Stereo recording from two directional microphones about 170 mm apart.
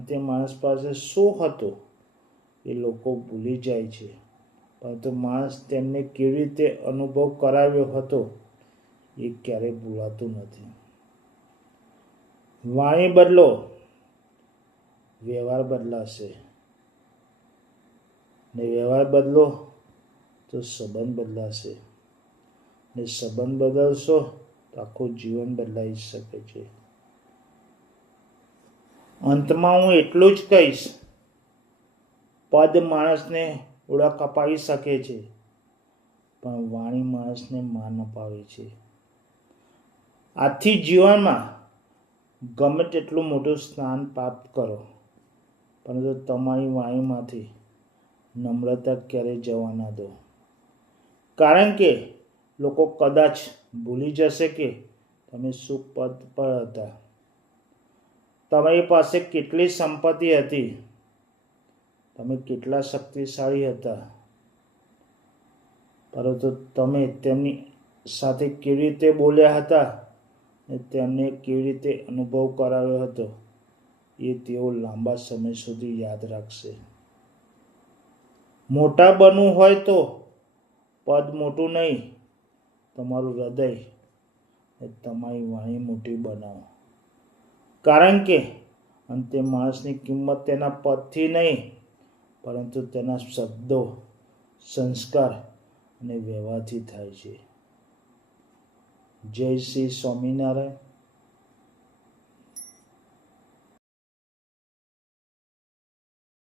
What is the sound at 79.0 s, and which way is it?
A man's voice, 35° right (ahead or behind).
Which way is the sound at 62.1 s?
35° right (ahead or behind).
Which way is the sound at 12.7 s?
45° right (ahead or behind).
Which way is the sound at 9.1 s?
45° right (ahead or behind).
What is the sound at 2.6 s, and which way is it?
Speech, 50° right (ahead or behind).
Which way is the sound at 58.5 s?
35° right (ahead or behind).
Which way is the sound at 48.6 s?
35° right (ahead or behind).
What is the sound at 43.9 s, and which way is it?
Speech, 35° right (ahead or behind).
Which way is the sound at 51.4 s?
35° right (ahead or behind).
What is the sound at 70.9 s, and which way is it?
A man's voice, 35° right (ahead or behind).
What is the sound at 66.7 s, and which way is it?
A man's voice, 35° right (ahead or behind).